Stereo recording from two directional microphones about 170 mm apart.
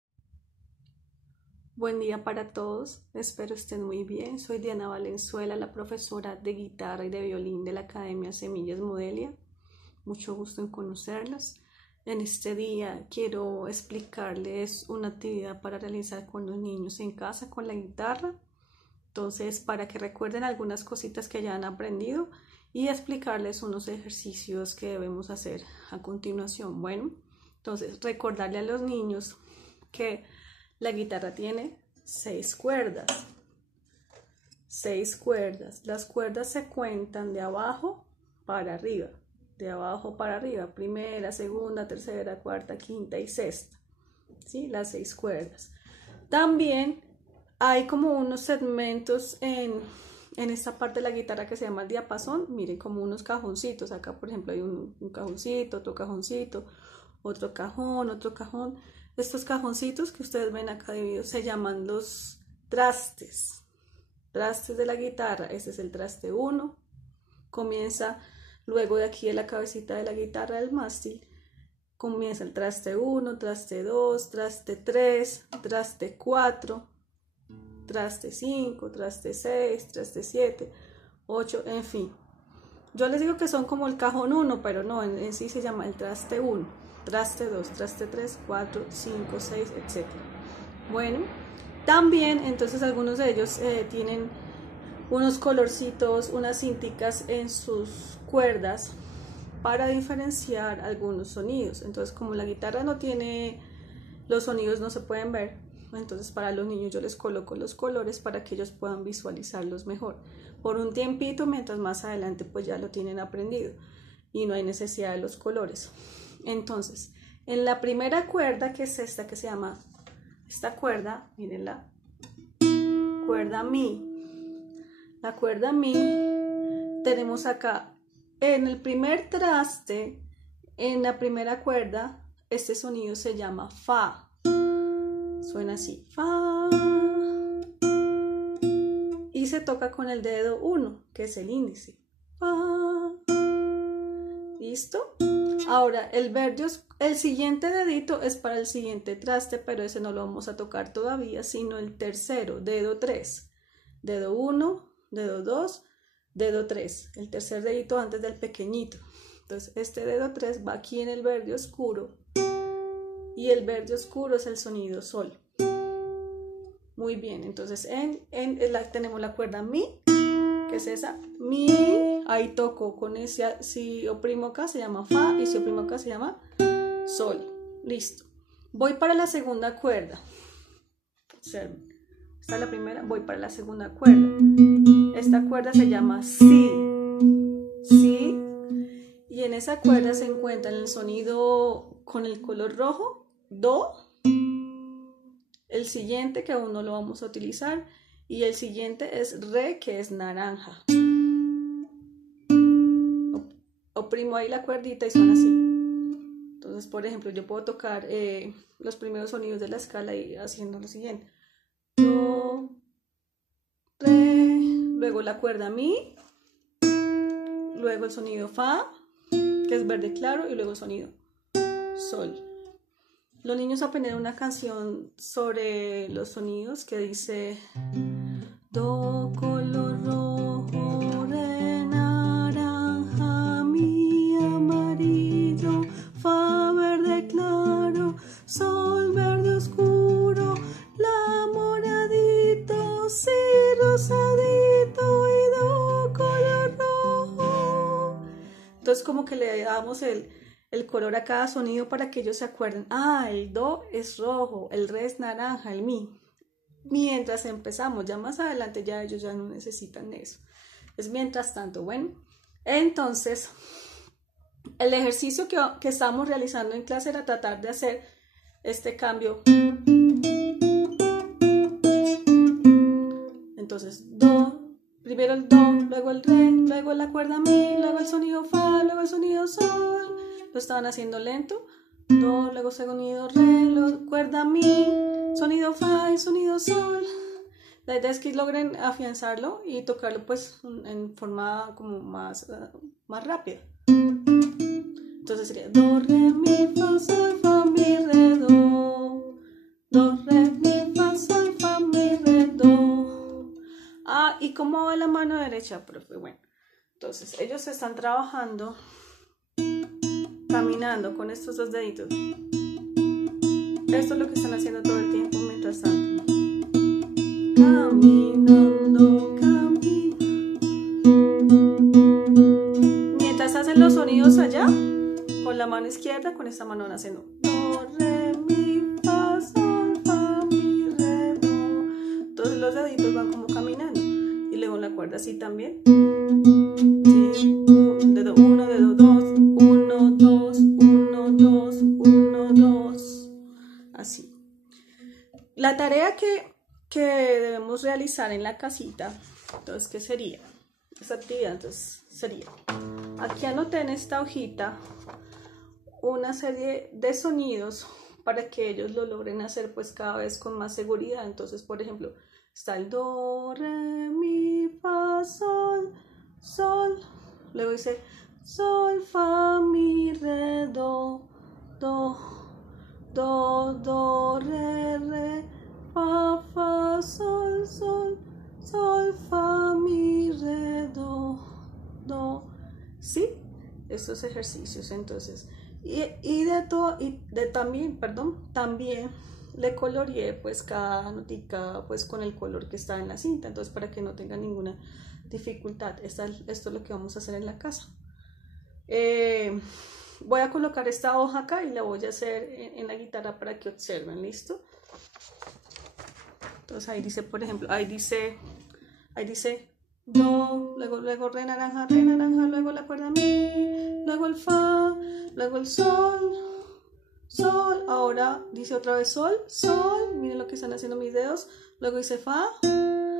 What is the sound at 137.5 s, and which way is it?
Guitar, 35° right (ahead or behind).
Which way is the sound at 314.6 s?
45° right (ahead or behind).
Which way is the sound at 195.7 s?
20° right (ahead or behind).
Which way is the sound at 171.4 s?
20° right (ahead or behind).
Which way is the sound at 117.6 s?
25° right (ahead or behind).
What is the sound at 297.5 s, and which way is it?
Music, 20° right (ahead or behind).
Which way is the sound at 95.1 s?
20° right (ahead or behind).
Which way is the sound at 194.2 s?
50° right (ahead or behind).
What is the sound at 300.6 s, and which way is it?
Music, 40° right (ahead or behind).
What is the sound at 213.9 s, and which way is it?
Music, 25° right (ahead or behind).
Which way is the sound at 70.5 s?
25° right (ahead or behind).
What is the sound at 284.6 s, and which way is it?
Music, 40° right (ahead or behind).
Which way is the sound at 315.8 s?
45° right (ahead or behind).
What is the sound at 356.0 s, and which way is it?
A woman's voice, 20° right (ahead or behind).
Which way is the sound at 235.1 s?
15° right (ahead or behind).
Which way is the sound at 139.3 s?
20° right (ahead or behind).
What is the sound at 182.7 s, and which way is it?
Speech, 5° right (ahead or behind).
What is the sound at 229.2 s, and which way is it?
Music, 45° right (ahead or behind).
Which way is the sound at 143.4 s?
35° right (ahead or behind).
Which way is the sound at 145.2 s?
40° right (ahead or behind).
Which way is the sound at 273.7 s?
20° right (ahead or behind).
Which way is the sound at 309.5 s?
40° right (ahead or behind).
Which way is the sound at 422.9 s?
20° right (ahead or behind).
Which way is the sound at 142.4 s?
25° right (ahead or behind).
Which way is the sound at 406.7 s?
25° right (ahead or behind).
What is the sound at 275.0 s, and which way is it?
Music, 25° right (ahead or behind).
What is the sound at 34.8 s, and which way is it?
Speech, 15° right (ahead or behind).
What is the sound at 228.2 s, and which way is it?
Music, 20° right (ahead or behind).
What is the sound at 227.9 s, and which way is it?
Guitar, 40° right (ahead or behind).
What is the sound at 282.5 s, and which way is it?
A woman's voice, 20° right (ahead or behind).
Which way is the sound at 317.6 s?
Centre (ahead or behind).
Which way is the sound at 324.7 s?
45° right (ahead or behind).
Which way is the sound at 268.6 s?
20° right (ahead or behind).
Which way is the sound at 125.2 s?
20° right (ahead or behind).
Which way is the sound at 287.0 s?
20° right (ahead or behind).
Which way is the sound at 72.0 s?
20° right (ahead or behind).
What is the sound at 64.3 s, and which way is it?
A woman's voice, 15° right (ahead or behind).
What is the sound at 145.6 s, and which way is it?
A woman's voice, 20° right (ahead or behind).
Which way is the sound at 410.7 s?
25° right (ahead or behind).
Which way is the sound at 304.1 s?
20° right (ahead or behind).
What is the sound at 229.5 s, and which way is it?
Music, 20° right (ahead or behind).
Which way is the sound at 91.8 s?
20° right (ahead or behind).